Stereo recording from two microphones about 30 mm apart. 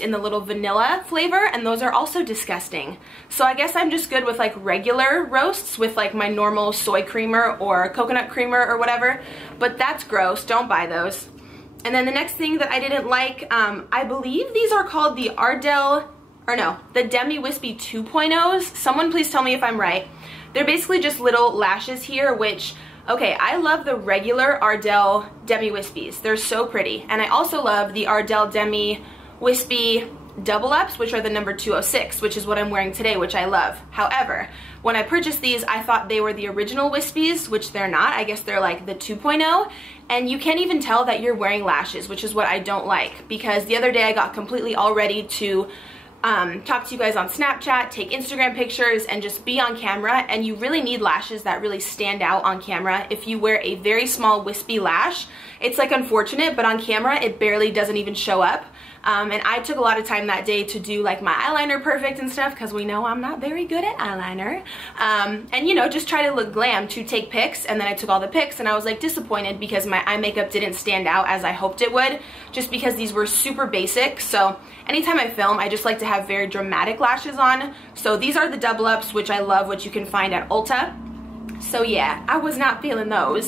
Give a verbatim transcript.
in the little vanilla flavor, and those are also disgusting. So I guess I'm just good with like regular roasts with like my normal soy creamer or coconut creamer or whatever, but that's gross. Don't buy those. And then the next thing that I didn't like, um, I believe these are called the Ardell, or no, the Demi Wispy two point ohs. Someone please tell me if I'm right. They're basically just little lashes here, which, okay, I love the regular Ardell Demi Wispies. They're so pretty. And I also love the Ardell Demi Wispy double ups, which are the number two oh six, which is what I'm wearing today, which I love. However, when I purchased these, I thought they were the original Wispies, which they're not. I guess they're like the two point oh, and you can't even tell that you're wearing lashes, which is what I don't like, because the other day I got completely all ready to um, talk to you guys on Snapchat, take Instagram pictures, and just be on camera, and you really need lashes that really stand out on camera. If you wear a very small wispy lash, it's like unfortunate, but on camera it barely doesn't even show up. Um, and I took a lot of time that day to do like my eyeliner perfect and stuff, because we know I'm not very good at eyeliner. Um, and you know, just try to look glam to take pics. And then I took all the pics and I was like disappointed because my eye makeup didn't stand out as I hoped it would, just because these were super basic. So anytime I film, I just like to have very dramatic lashes on. So these are the double ups, which I love, which you can find at Ulta. So yeah, I was not feeling those.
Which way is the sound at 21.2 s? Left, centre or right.
Centre.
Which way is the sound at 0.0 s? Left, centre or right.
Left.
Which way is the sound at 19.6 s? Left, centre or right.
Centre.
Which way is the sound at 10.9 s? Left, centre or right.
Left.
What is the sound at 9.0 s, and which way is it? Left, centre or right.
A woman's voice, centre.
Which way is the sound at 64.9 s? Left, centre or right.
Left.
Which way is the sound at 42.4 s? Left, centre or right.
Left.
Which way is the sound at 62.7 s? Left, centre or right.
Centre.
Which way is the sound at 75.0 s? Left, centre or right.
Left.